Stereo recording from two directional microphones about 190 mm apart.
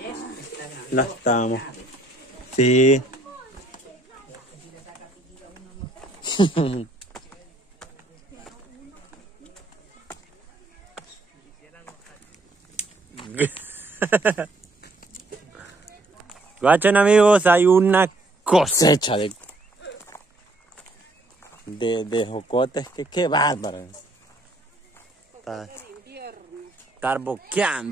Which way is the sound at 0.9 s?
45° left (ahead or behind).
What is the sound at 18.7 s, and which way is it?
Speech, 20° left (ahead or behind).